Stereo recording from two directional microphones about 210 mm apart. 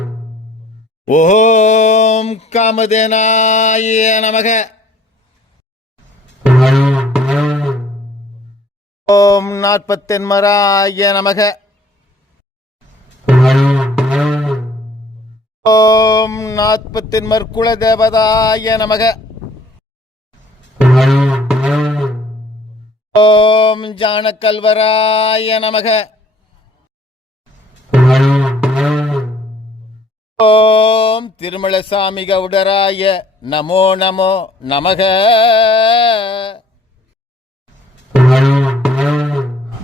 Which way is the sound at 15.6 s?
20° left (ahead or behind).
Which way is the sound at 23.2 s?
25° left (ahead or behind).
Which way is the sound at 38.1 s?
Centre (ahead or behind).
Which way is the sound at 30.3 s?
25° left (ahead or behind).